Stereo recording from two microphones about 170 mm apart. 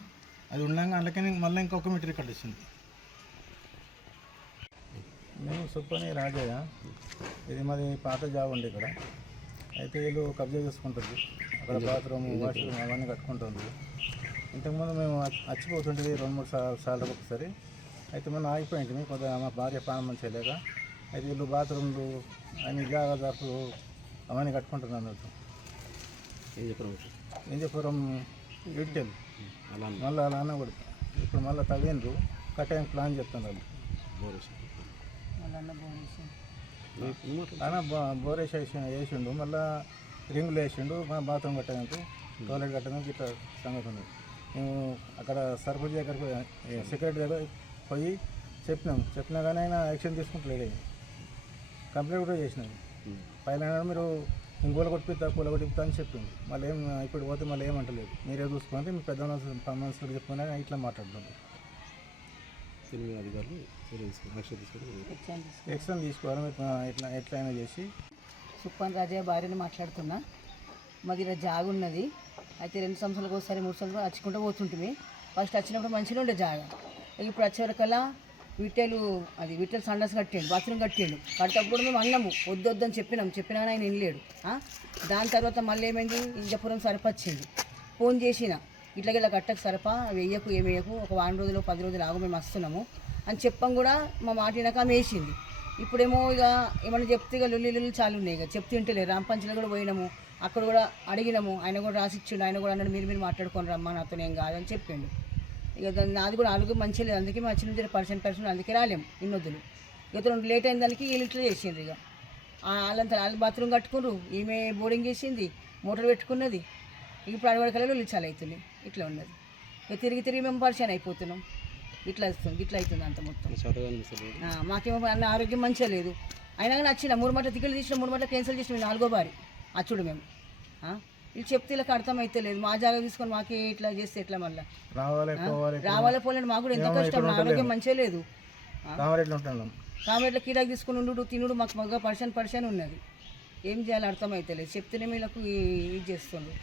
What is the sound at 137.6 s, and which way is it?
A woman's voice, 40° right (ahead or behind).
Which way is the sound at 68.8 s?
40° right (ahead or behind).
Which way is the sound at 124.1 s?
45° right (ahead or behind).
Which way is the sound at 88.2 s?
45° right (ahead or behind).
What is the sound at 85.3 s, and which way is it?
Speech, 40° right (ahead or behind).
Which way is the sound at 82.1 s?
35° right (ahead or behind).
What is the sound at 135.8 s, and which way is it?
A woman's voice, 35° right (ahead or behind).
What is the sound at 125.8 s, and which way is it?
A woman's voice, 35° right (ahead or behind).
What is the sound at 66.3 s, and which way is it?
Speech, 5° right (ahead or behind).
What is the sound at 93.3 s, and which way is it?
Speech, 40° right (ahead or behind).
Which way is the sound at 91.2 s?
35° right (ahead or behind).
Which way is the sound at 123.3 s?
70° right (ahead or behind).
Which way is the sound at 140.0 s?
40° right (ahead or behind).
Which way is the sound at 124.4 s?
30° right (ahead or behind).